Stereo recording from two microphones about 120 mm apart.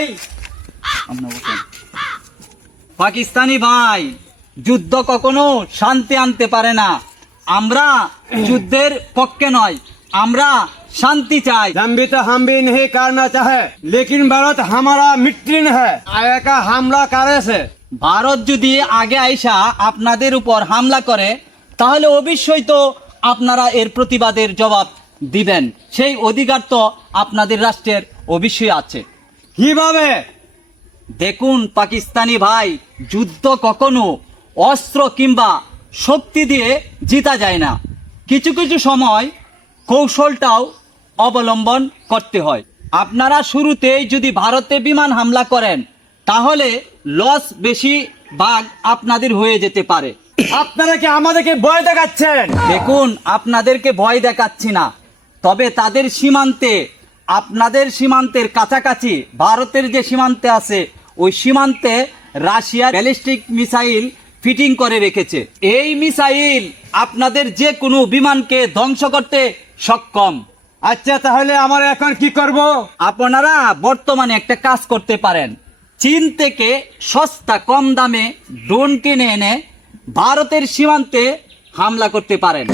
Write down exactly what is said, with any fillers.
পাকিস্তানি ভাই, যুদ্ধ কখনো শান্তি আনতে পারে না। আমরা যুদ্ধের পক্ষে নয়, আমরা शांति चाहे। हम भी तो हम भी नहीं करना चाहे, लेकिन भारत हमारा मित्र है, आगे का हमला करे से भारत যদি আগে আইসা আপনাদের উপর হামলা করে তাহলে অবশ্যই তো আপনারা এর প্রতিবাদের জবাব দিবেন। সেই অধিকার তো আপনাদের রাষ্ট্রের অবশ্যই আছে। কিভাবে? দেখুন পাকিস্তানি ভাই, যুদ্ধ কখনো অস্ত্র কিংবা শক্তি দিয়ে জিতা যায় না। কিছু কিছু সময় কৌশলটাও অবলম্বন করতে হয়। আপনারা শুরুতেই যদি ভারতে বিমান হামলা করেন তাহলে লস বেশি ভাগ আপনাদের হয়ে যেতে পারে। আপনারা কি আমাদেরকে ভয় দেখাচ্ছেন? দেখুন আপনাদেরকে ভয় দেখাচ্ছি না, তবে তাদের সীমান্তে, আপনাদের সীমান্তের কাছাকাছি ভারতের যে সীমান্তে আছে ওই সীমান্তে রাশিয়া ব্যালিস্টিক মিসাইল ফিটিং করে রেখেছে। এই মিসাইল আপনাদের যে কোনো বিমানকে ধ্বংস করতে সক্ষম। আচ্ছা, তাহলে আমরা এখন কি করব? আপনারা বর্তমানে একটা কাজ করতে পারেন। চীন থেকে সস্তা কম দামে ড্রোন কিনে এনে ভারতের সীমান্তে হামলা করতে পারেন।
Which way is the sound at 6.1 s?
10° right (ahead or behind).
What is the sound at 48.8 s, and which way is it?
A man's voice, 35° right (ahead or behind).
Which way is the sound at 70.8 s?
30° left (ahead or behind).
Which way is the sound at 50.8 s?
25° left (ahead or behind).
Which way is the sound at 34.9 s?
5° right (ahead or behind).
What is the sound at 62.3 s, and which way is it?
A woman's voice, 20° right (ahead or behind).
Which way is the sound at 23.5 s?
20° right (ahead or behind).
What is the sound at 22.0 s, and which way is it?
A man's voice, 20° right (ahead or behind).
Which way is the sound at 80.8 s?
10° right (ahead or behind).